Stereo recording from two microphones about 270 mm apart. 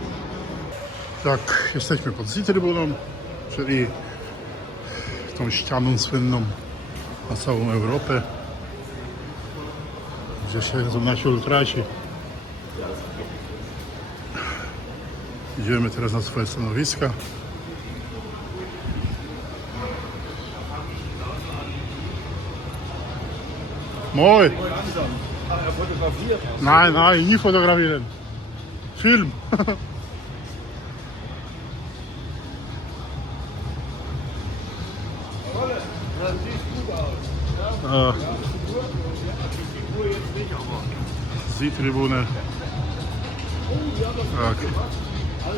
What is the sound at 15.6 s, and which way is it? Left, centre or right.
Speech, centre.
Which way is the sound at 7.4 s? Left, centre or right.
Centre.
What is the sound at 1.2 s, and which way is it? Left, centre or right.
Speech, centre.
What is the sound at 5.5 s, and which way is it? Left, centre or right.
Speech, centre.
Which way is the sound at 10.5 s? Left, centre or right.
Centre.